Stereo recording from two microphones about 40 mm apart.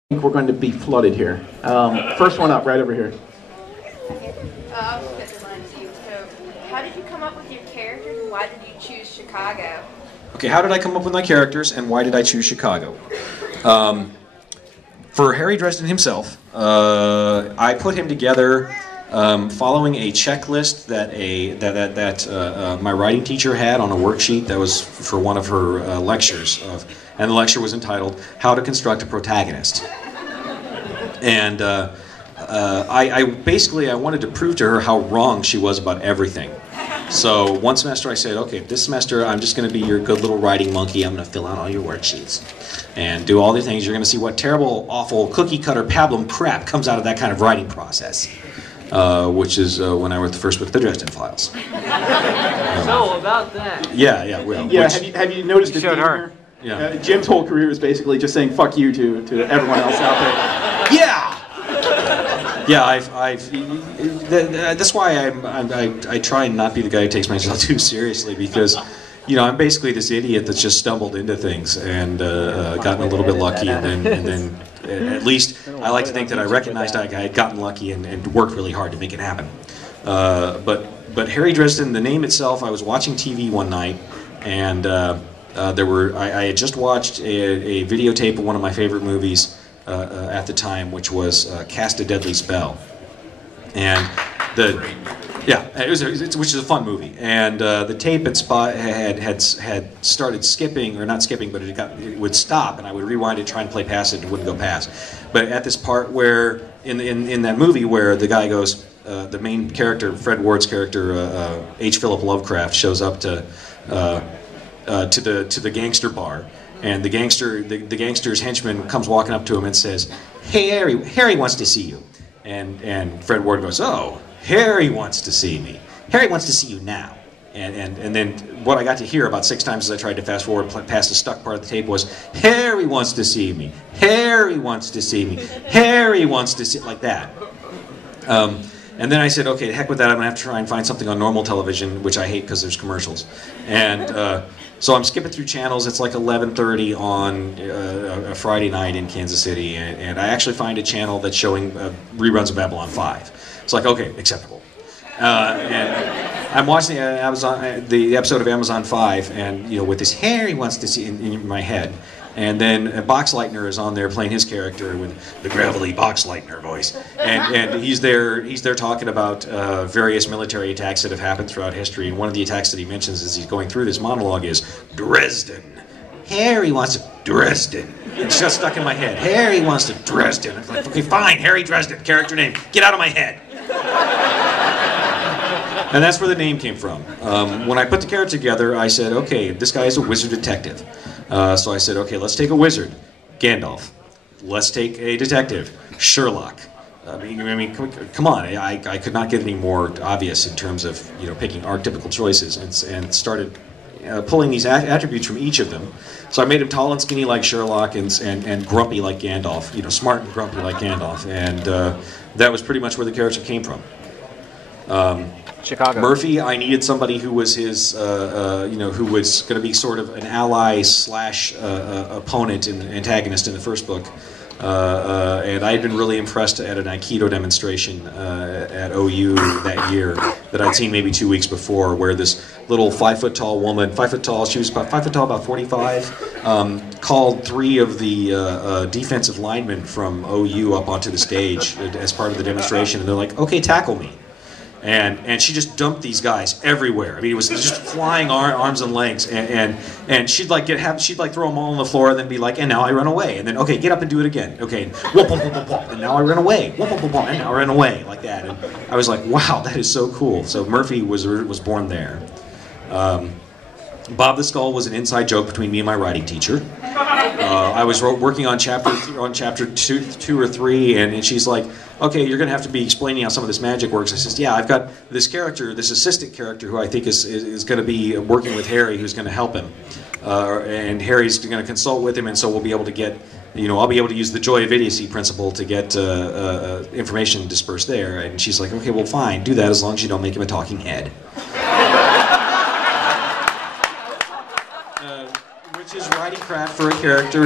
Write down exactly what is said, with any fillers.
I think we're going to be flooded here. Um, first one up, right over here. Okay. Uh, I'll just get the line to you. So, how did you come up with your characters, and why did you choose Chicago? Okay, how did I come up with my characters, and why did I choose Chicago? Um, for Harry Dresden himself, uh, I put him together um, following a checklist that a that that, that uh, uh, my writing teacher had on a worksheet that was for one of her uh, lectures, of, and the lecture was entitled "How to Construct a Protagonist." And uh, uh, I, I basically I wanted to prove to her how wrong she was about everything. So one semester I said, okay, this semester I'm just going to be your good little writing monkey. I'm going to fill out all your worksheets and do all the things. You're going to see what terrible, awful, cookie-cutter pablum crap comes out of that kind of writing process, uh, which is uh, when I wrote the first book of the Dresden Files. um, so about that. Yeah, yeah. Well, yeah. Which, have you have you noticed you the her? Yeah. Uh, Jim's whole career is basically just saying "fuck you" to to everyone else out there. Yeah. Yeah, I've, I've, that's why I'm, I'm, I, I try and not be the guy who takes myself too seriously, because, you know, I'm basically this idiot that's just stumbled into things and uh, gotten a little bit lucky, and then, and then at least I like to think that I recognized I had gotten lucky and, and worked really hard to make it happen. Uh, but, but Harry Dresden, the name itself, I was watching T V one night, and uh, uh, there were, I, I had just watched a, a videotape of one of my favorite movies Uh, uh, at the time, which was uh, Cast a Deadly Spell, and the yeah, it was, it was which is a fun movie, and uh, the tape had, spot, had had had started skipping, or not skipping, but it got it would stop, and I would rewind it, try and play past it, and it wouldn't go past. But at this part where in in in that movie where the guy goes, uh, the main character, Fred Ward's character, uh, uh, H. Philip Lovecraft, shows up to uh, uh, to the to the gangster bar. And the gangster, the, the gangster's henchman comes walking up to him and says, "Hey, Harry, Harry wants to see you." And and Fred Ward goes, "Oh, Harry wants to see me. Harry wants to see you now." And and and then what I got to hear about six times as I tried to fast forward past the stuck part of the tape was, "Harry wants to see me. Harry wants to see me. Harry wants to see," like that. Um, And then I said, okay, heck with that, I'm going to have to try and find something on normal television, which I hate because there's commercials. And uh, so I'm skipping through channels. It's like eleven thirty on uh, a Friday night in Kansas City, and, and I actually find a channel that's showing uh, reruns of Babylon five. It's like, okay, acceptable. Uh, and I'm watching the, Amazon, the episode of Amazon five, and you know, with this Harry wants to see in, in my head. And then Boxleitner is on there playing his character with the gravelly Boxleitner voice, and and he's there he's there talking about uh, various military attacks that have happened throughout history. And one of the attacks that he mentions as he's going through this monologue is Dresden. Harry wants to Dresden. It's just stuck in my head. Harry wants to Dresden. I'm like, okay, fine, Harry Dresden, character name. Get out of my head. And that's where the name came from. Um, when I put the character together, I said, okay, this guy is a wizard detective. Uh, so I said, okay, let's take a wizard, Gandalf. Let's take a detective, Sherlock. I mean, I mean come on, I, I could not get any more obvious in terms of, you know, picking archetypical choices, and, and started uh, pulling these attributes from each of them. So I made him tall and skinny like Sherlock, and, and, and grumpy like Gandalf, you know, smart and grumpy like Gandalf, and uh, that was pretty much where the character came from. Um, Chicago. Murphy, I needed somebody who was his, uh, uh, you know, who was going to be sort of an ally slash uh, uh, opponent and antagonist in the first book. Uh, uh, and I had been really impressed at an Aikido demonstration uh, at O U that year that I'd seen maybe two weeks before, where this little five foot tall woman, five foot tall, she was about five foot tall, about forty-five, um, called three of the uh, uh, defensive linemen from O U up onto the stage as part of the demonstration, and they're like, okay, tackle me. And and she just dumped these guys everywhere. I mean, it was just flying ar arms and legs. And and, and she'd like get have, she'd like throw them all on the floor, and then be like, and now I run away. And then okay, get up and do it again. Okay, whoop, whoop, whoop, whoop, and now I run away. Whoop, whoop, whoop, and now I run away like that. And I was like, wow, that is so cool. So Murphy was was born there. Um, Bob the Skull was an inside joke between me and my writing teacher. Uh, I was working on chapter th on chapter two, two or three, and, and she's like, "Okay, you're going to have to be explaining how some of this magic works." I says, "Yeah, I've got this character, this assistant character, who I think is is, is going to be working with Harry, who's going to help him, uh, and Harry's going to consult with him, and so we'll be able to get, you know, I'll be able to use the joy of idiocy principle to get uh, uh, information dispersed there." And she's like, "Okay, well, fine, do that as long as you don't make him a talking head." Which is writing crap for a character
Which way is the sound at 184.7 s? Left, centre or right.
Left.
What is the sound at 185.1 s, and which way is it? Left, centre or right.
Snicker, left.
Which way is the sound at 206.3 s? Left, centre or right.
Centre.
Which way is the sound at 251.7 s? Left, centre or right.
Centre.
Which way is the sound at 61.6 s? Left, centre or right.
Left.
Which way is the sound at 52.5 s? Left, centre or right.
Left.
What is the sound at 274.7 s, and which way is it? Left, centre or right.
Speech, centre.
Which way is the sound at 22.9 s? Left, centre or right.
Centre.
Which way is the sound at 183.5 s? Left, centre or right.
Left.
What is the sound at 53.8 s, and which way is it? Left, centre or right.
A man's voice, centre.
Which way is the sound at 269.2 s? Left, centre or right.
Centre.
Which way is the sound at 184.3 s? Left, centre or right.
Left.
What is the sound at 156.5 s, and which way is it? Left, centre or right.
Speech, centre.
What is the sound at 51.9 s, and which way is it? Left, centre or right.
Speech, left.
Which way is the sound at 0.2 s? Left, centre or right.
Centre.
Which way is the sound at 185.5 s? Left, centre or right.
Left.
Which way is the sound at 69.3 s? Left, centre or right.
Centre.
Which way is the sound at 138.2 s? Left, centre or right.
Centre.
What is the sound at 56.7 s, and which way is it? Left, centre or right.
A man's voice, centre.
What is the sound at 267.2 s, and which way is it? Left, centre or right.
A man's voice, left.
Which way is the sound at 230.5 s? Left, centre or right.
Centre.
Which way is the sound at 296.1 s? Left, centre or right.
Centre.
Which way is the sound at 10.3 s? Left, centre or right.
Centre.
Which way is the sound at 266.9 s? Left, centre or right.
Left.